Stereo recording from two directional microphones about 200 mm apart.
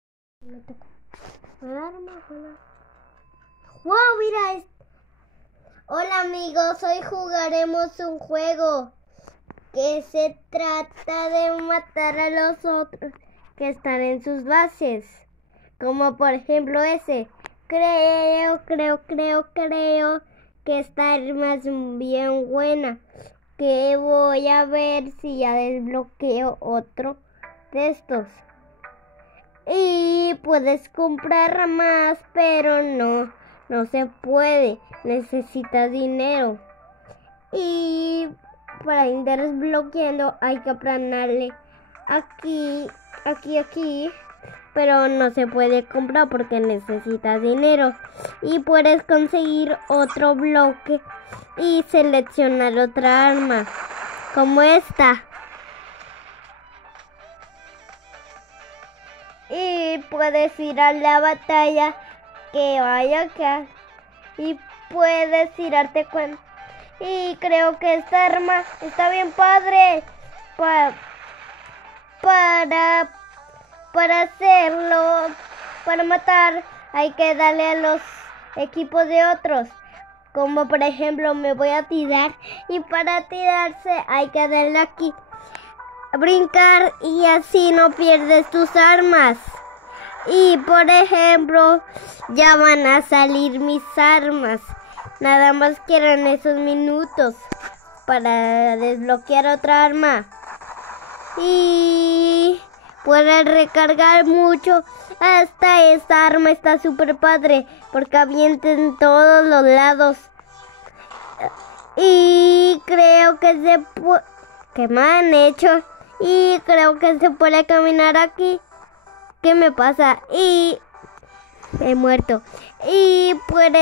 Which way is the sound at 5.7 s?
20° left (ahead or behind).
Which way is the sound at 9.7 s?
25° left (ahead or behind).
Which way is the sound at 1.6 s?
15° left (ahead or behind).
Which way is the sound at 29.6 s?
55° left (ahead or behind).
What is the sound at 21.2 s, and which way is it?
A child's voice, 55° left (ahead or behind).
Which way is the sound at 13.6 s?
50° left (ahead or behind).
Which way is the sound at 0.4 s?
Centre (ahead or behind).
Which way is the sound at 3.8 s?
10° left (ahead or behind).